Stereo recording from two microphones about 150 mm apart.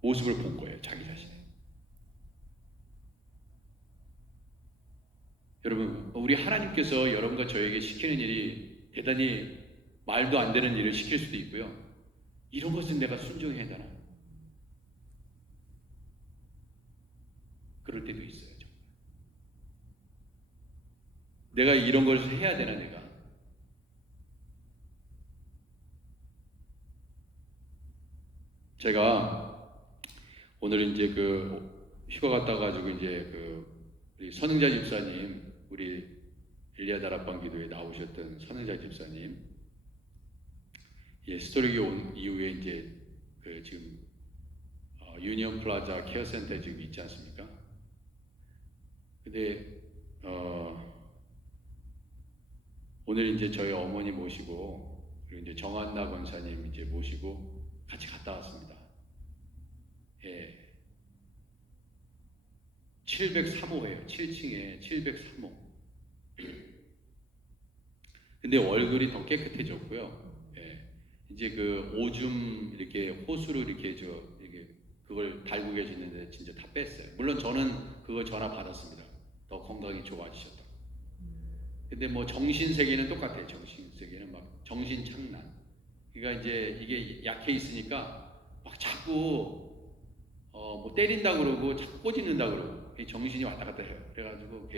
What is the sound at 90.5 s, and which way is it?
A man's voice, 40° right (ahead or behind).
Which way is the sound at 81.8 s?
40° right (ahead or behind).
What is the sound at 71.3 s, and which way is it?
A man's voice, 40° right (ahead or behind).